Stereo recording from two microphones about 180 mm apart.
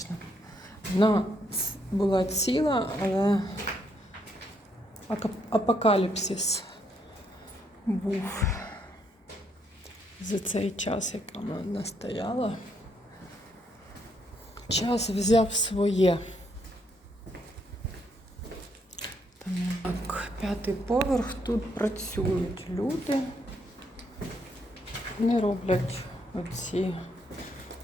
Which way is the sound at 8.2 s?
20° left (ahead or behind).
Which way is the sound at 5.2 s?
35° left (ahead or behind).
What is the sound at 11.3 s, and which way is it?
Speech, 25° left (ahead or behind).